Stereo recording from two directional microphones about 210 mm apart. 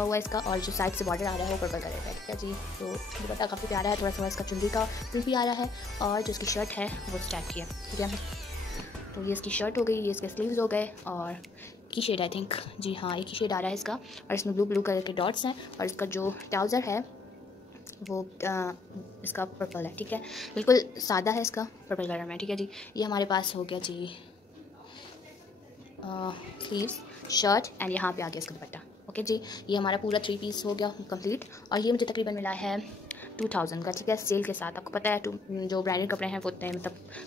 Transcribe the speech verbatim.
हुआ इसका, और जो साइड से बॉर्डर आ रहा है वो पर्पल कलर का, ठीक है जी। तो दुपट्टा काफ़ी प्यारा है, थोड़ा सा इसका चुन्नी का प्रिंट भी आ रहा है, और जो इसकी शर्ट है वो इस टाइप की है, ठीक है। तो ये इसकी शर्ट हो गई, ये इसके स्लीव्स हो गए, और की शेड आई थिंक, जी हाँ एक ही शेड आ रहा है इसका, और इसमें ब्लू ब्लू कलर के डॉट्स हैं, और इसका जो ट्राउज़र है वो आ, इसका पर्पल है, ठीक है। बिल्कुल सादा है इसका पर्पल कलर में, ठीक है जी। ये हमारे पास हो गया जी स्लीव्स, शर्ट एंड यहाँ पे आ गया इसका दुपट्टा, ओके जी। ये हमारा पूरा थ्री पीस हो गया कंप्लीट, और ये मुझे तकरीबन मिला है टू थाउजेंड का, ठीक है, सेल के साथ। आपको पता है टू जो ब्रांडेड कपड़े हैं वो होते हैं मतलब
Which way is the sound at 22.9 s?
20° left (ahead or behind).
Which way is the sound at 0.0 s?
15° left (ahead or behind).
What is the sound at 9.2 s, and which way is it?
Speech, 10° left (ahead or behind).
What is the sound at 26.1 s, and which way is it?
A woman's voice, 25° left (ahead or behind).